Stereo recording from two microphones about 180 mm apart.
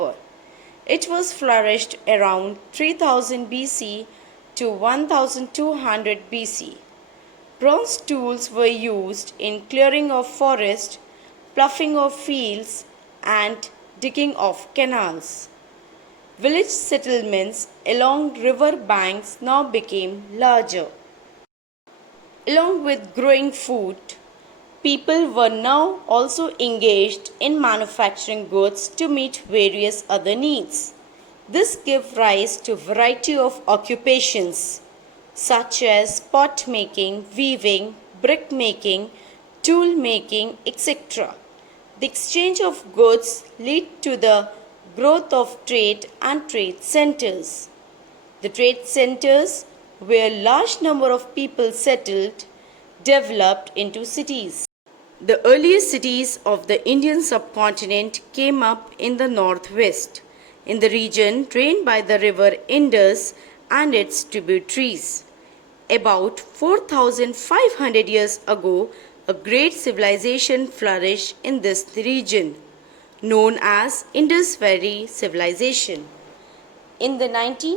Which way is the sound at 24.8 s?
30° right (ahead or behind).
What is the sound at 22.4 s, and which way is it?
Speech, 40° right (ahead or behind).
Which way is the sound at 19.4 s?
40° right (ahead or behind).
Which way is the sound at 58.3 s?
60° right (ahead or behind).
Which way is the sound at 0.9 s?
45° right (ahead or behind).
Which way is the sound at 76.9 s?
25° right (ahead or behind).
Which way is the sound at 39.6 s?
40° right (ahead or behind).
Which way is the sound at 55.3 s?
60° right (ahead or behind).